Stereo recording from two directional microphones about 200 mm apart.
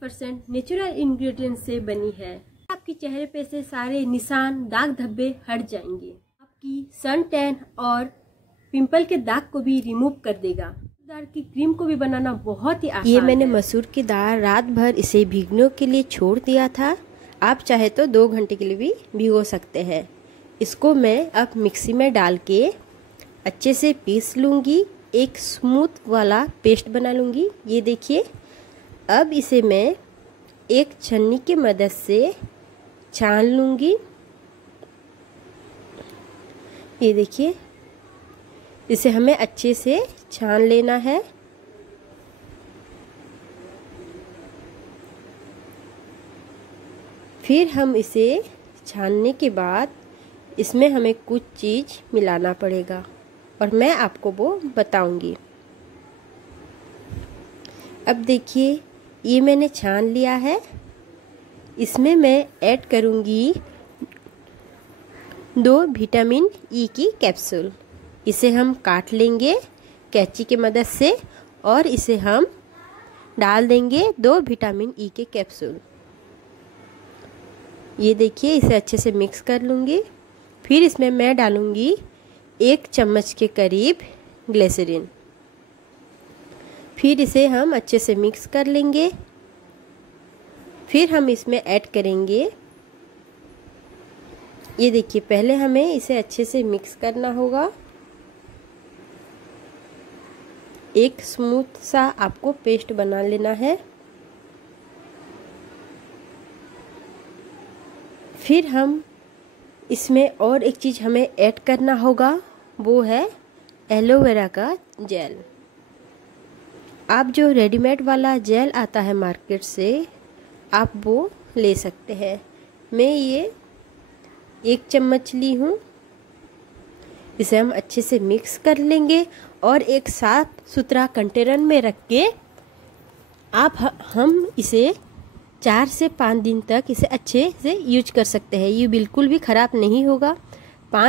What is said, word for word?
Percent natural ingredient से बनी है। आपके चेहरे पे से सारे निशान, दाग धब्बे हट जाएंगे। आपकी सन टैन और पिंपल के दाग को भी रिमूव कर देगा। दाल की क्रीम को भी बनाना बहुत ही आसान है। ये मैंने मसूर की दाल रात भर इसे भीगने के लिए छोड़ दिया था। आप चाहे तो दो घंटे के लिए भी भिगो सकते हैं। इसको मैं अब मिक्सी में डाल के अच्छे से पीस लूँगी। एक स्मूथ वाला पेस्ट बना लूँगी। ये देखिए, अब इसे मैं एक छन्नी की मदद से छान लूँगी। ये देखिए, इसे हमें अच्छे से छान लेना है। फिर हम इसे छानने के बाद इसमें हमें कुछ चीज़ मिलाना पड़ेगा और मैं आपको वो बताऊंगी। अब देखिए, ये मैंने छान लिया है। इसमें मैं ऐड करूंगी दो विटामिन ई की कैप्सूल। इसे हम काट लेंगे कैंची की मदद से और इसे हम डाल देंगे दो विटामिन ई के कैप्सूल। ये देखिए, इसे अच्छे से मिक्स कर लूँगी। फिर इसमें मैं डालूँगी एक चम्मच के करीब ग्लिसरीन। फिर इसे हम अच्छे से मिक्स कर लेंगे। फिर हम इसमें ऐड करेंगे, ये देखिए, पहले हमें इसे अच्छे से मिक्स करना होगा। एक स्मूथ सा आपको पेस्ट बना लेना है। फिर हम इसमें और एक चीज़ हमें ऐड करना होगा, वो है एलोवेरा का जेल। आप जो रेडीमेड वाला जेल आता है मार्केट से, आप वो ले सकते हैं। मैं ये एक चम्मच ली हूँ। इसे हम अच्छे से मिक्स कर लेंगे और एक साफ सुथरा कंटेनर में रख के आप हम इसे चार से पाँच दिन तक इसे अच्छे से यूज कर सकते हैं। ये बिल्कुल भी ख़राब नहीं होगा।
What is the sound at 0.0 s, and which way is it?
A woman's voice, 5° left (ahead or behind).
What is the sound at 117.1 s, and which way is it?
A woman's voice, 45° right (ahead or behind).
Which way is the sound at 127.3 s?
40° right (ahead or behind).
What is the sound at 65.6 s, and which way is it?
A woman's voice, 45° right (ahead or behind).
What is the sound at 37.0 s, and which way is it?
A woman's voice, 35° right (ahead or behind).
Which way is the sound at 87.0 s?
40° right (ahead or behind).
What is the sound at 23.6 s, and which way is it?
A woman's voice, 45° right (ahead or behind).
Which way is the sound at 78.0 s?
40° right (ahead or behind).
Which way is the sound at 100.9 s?
35° right (ahead or behind).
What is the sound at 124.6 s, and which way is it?
A woman's voice, 40° right (ahead or behind).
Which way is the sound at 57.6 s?
35° right (ahead or behind).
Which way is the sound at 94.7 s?
35° right (ahead or behind).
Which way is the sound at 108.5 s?
35° right (ahead or behind).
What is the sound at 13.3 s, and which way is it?
A woman's voice, 40° right (ahead or behind).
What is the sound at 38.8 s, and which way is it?
A woman's voice, 40° right (ahead or behind).